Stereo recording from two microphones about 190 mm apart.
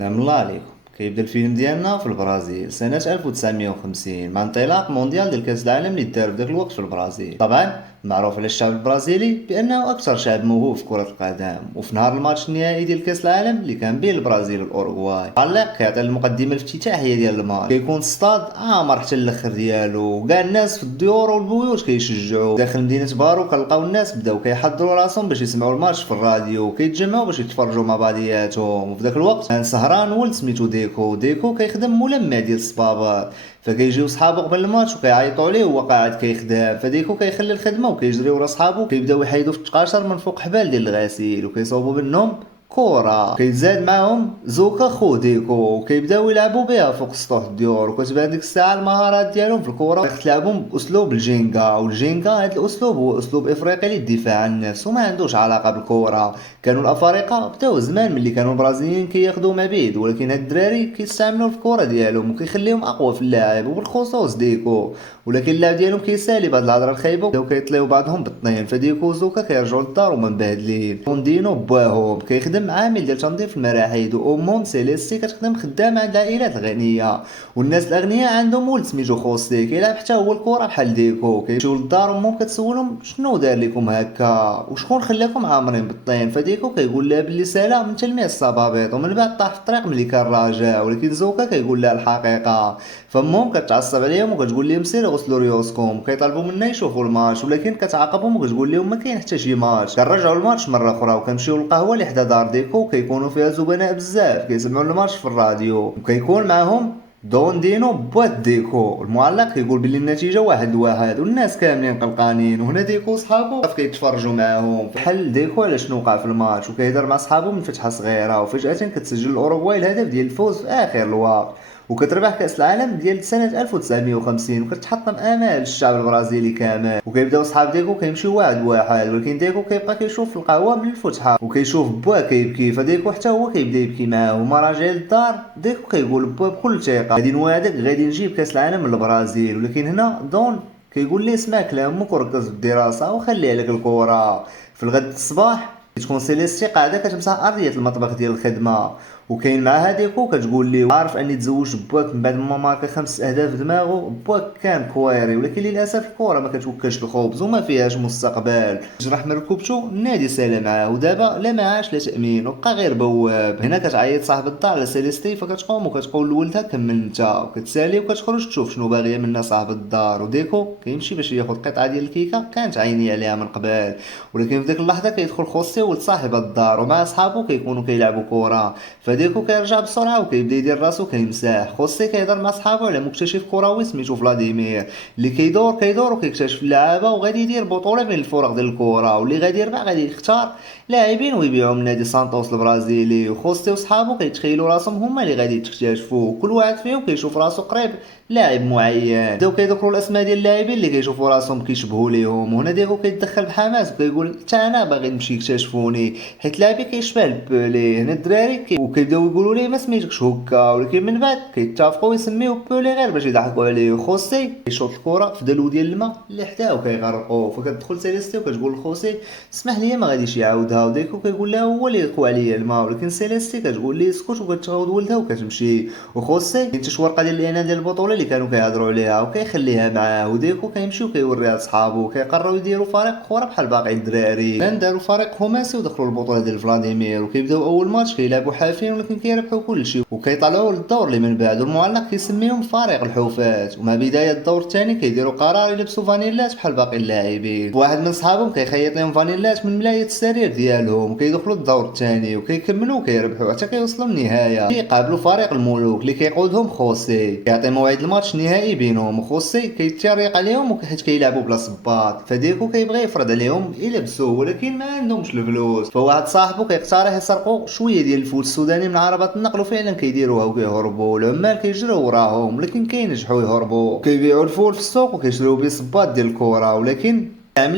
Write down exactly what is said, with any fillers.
سلام الله عليكم. كيبدا الفيلم ديالنا في البرازيل سنة ألف وتسعمية وخمسين مع انطلاق مونديال ديال كأس العالم اللي دار في ذاك الوقت في البرازيل. طبعا معروف على الشعب البرازيلي بانه اكثر شعب موهوب في كرة القدم، وفي نهار الماتش النهائي ديال كأس العالم اللي كان بين البرازيل والاوروغواي علق كيعطي المقدمة الافتتاحية ديال الماتش. كيكون الستاد عامر حتى الاخر ديالو، وكاع الناس في الديور والبيوت كيشجعوا. داخل مدينة بارو كنلقاو الناس بداو كيحضروا راسهم باش يسمعوا الماتش في الراديو، وكيتجمعوا باش يتفرجوا مع بعضياتهم. وفي ذاك الوقت كان سهران ولد سميتو ديكو ديكو كيخدم ملمع ديال الصبابات، فكيجيو صحابو قبل الماتش وكيعيطوا عليه وهو قاعد كيخدم، فديكو كيخلي الخدمه وكيجري ورا صحابو كيبداو يحيدوا في التقاشر من فوق حبال ديال الغسيل وكيصوبوا منهم كره. كيزاد معاهم زوكا خو ديكو وكيبداو يلعبوا بها فوق سطوح الديور، وكتبان ديك الساعه المهارات ديالهم في الكره كتلعبهم باسلوب الجينكا. والجينكا هذا الاسلوب هو اسلوب افريقي للدفاع عن النفس وما عندوش علاقه بالكره. كانوا الافارقه بداو زمان ملي كانوا البرازيليين كياخذوا مع بعيد، ولكن هاد الدراري كيستعملوا في الكره ديالهم وكيخليهم اقوى في اللعب، وبالخصوص ديكو. ولكن اللعب ديالهم كيسالي بعض الهضره الخايبه وبداو كيطليو بعضهم بالطين، فديكو وزوكا كيرجعوا للدار وما مبهدلين. كوندينو باهم كيخدم عامل ديال تنظيف المراحيض، وامهم سيليستي كتخدم خدامه عند العائلات الغنيه. والناس الاغنياء عندهم ولد سميتو خوسي كيلعب حتى هو الكره بحال ديكو. كيمشيو للدار امهم كتسولهم شنو دار لكم هكا وشكون خلاكم عامرين بالطين، فديكو كيقول لها بلي سالا من تلميع الصبابيط ومن بعد طاح في الطريق ملي كان راجع. ولكن زوكا كيقول لها الحقيقه، فامهم كتعصب عليهم وكتقول لهم سيروا غسلوا ريوسكم. كيطالبوا منا يشوفوا الماتش، ولكن كتعاقبهم وكتقول لهم ما كاين حتى شي ماتش. كنرجعوا الماتش مره اخرى وكنمشيو للقهوه اللي حدا دار ديكو، كيكونوا فيها زبناء بزاف كيسمعوا الماتش في الراديو، وكيكون معاهم دون دينو بوات ديكو. المعلق كيقول بلي النتيجه واحد لواحد والناس كاملين قلقانين، وهنا ديكو صحابو كيتفرجوا معاهم بحال ديكو على شنو وقع في الماتش، وكيهضر مع صحابو من فتحه صغيره. وفجاه كتسجل الاوروغواي الهدف ديال الفوز في اخر الوقت، وكتربح كأس العالم ديال سنة ألف وتسعمية وخمسين، وكتحطم امال الشعب البرازيلي كامل. وكيبداو صحاب ديكو كيمشيو واحد واحد، ولكن ديكو كيبقى كيشوف في القهوه من الفتحه وكيشوف بوا كيبكي، فديكو حتى هو كيبدا يبكي معاه. وما راجع للدار ديكو كيقول بوا بكل ثقه غادي نوعدك غادي نجيب كأس العالم من البرازيل. ولكن هنا دون كيقول ليه اسمع كلامك وركز في الدراسه وخلي عليك الكره. في الغد الصباح تكون سيليستي قاعده كتمسح ارضيه المطبخ ديال الخدمه، وكاين معاها ديكو كتقول ليه عارف اني تزوج بواك من بعد ما ماركا خمس اهداف دماغه. بواك كان كويري، ولكن للاسف الكره ما كتوكلش الخبز وما فيهاش مستقبل. جرح من ركبتو النادي سالا معاه، ودابا لا معاش لا تامين وبقى غير بواب. هنا كتعيط صاحب الدار على سيليستي، فكتقوم وكتقول لولدها كمل انت، وكتسالي وكتخرج تشوف شنو باغيه منا صاحب الدار. وديكو كيمشي باش ياخذ قطعه ديال الكيكه كانت عيني عليها من قبل، ولكن في ديك اللحظه كيدخل خوسي ولد صاحب الدار ومع اصحابو كيكونوا كيلعبوا كره. فديكو كيرجع بسرعه وكيبدا يدير راسو كيمسح. خوسي كيهضر مع صحابو على مكتشف كروي سميتو فلاديمير اللي كيدور كيدور وكيكتشف اللعابه وغادي يدير بطوله بين الفرق ديال الكره، واللي غادي يربح غادي يختار لاعبين ويبيعهم من نادي سانتوس البرازيلي. وخوسي وصحابو كيتخيلوا راسهم هما اللي غادي يكتشفوا، كل واحد فيهم كيشوف راسو قريب لاعب معين. بداو كيذكروا الاسماء ديال اللاعبين اللي كيشوفوا راسهم كيشبهوا ليهم. وهنا ديكو كيتدخل بحماس وكيقول حتى انا باغي نمشي يكتشفوني حيت لاعبي كيشبه بولي. هنا الدراري كي... وكيبداو يقولوا ليه ما سميتكش هكا، ولكن من بعد كيتفقوا يسميوه بولي غير باش يضحكوا عليه. خوسي كيشوط الكره في دلو ديال الماء اللي حداه وكيغرقوا، فكتدخل سيليستي وكتقول لخوسي اسمح لي ما غاديش يعاودها. وديكو كيقول لها هو اللي يلقوا عليا الماء، ولكن سيليستي كتقول ليه اسكت وكتعاود ولدها وكتمشي. وخوسي كينتش ورقه ديال الاعلان ديال البطوله اللي كانوا كيهضروا عليها وكيخليها معاه. وديكو كيمشي وكيوريها لصحابو، كيقرروا يديروا فريق كره بحال باقي الدراري. كان داروا فريق خماسي ودخلوا البطوله ديال فلاديمير، وكيبداو اول ماتش كيلعبوا حافين ولكن كيربحوا كلشي وكيطلعوا للدور اللي من بعد. المعلق كيسميهم فريق الحوفات، ومع بدايه الدور الثاني كيديروا قرار يلبسوا فانيلات بحال باقي اللاعبين. واحد من صحابهم كيخيط لهم فانيلات من ملايه السرير ديالهم، وكيدخلوا الدور الثاني وكيكملوا وكيربحوا حتى كيوصلوا للنهايه. كيقابلوا فريق الملوك اللي كيقودهم خوسي، كيعطي موعد الماتش النهائي بينهم. وخوسي كيتريق عليهم حيت كيلعبوا بلا صباط، فديكو كيبغي يفرض عليهم يلبسوه ولكن ما عندهمش الفلوس. فواحد صاحبو كيقترح يسرقوا شويه ديال الفول السوداني من عربات النقل، وفعلا كيديروها وكيهربوا. العمال كيجروا وراهم ولكن كينجحوا يهربوا، كيبيعوا الفول في السوق وكيشريو به صباط ديال الكره. ولكن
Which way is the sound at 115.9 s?
20° right (ahead or behind).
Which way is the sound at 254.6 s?
30° right (ahead or behind).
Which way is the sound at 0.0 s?
30° right (ahead or behind).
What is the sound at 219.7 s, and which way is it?
Speech, 25° right (ahead or behind).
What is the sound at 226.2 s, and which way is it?
Speech, 35° right (ahead or behind).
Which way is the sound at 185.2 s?
30° right (ahead or behind).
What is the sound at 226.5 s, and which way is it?
Speech, 20° right (ahead or behind).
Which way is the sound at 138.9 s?
25° right (ahead or behind).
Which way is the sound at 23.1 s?
30° right (ahead or behind).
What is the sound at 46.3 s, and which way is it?
Speech, 30° right (ahead or behind).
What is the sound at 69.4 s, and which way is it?
Speech, 25° right (ahead or behind).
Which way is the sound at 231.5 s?
30° right (ahead or behind).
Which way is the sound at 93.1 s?
25° right (ahead or behind).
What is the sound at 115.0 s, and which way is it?
Speech, 20° right (ahead or behind).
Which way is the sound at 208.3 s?
30° right (ahead or behind).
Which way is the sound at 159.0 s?
35° right (ahead or behind).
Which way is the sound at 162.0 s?
30° right (ahead or behind).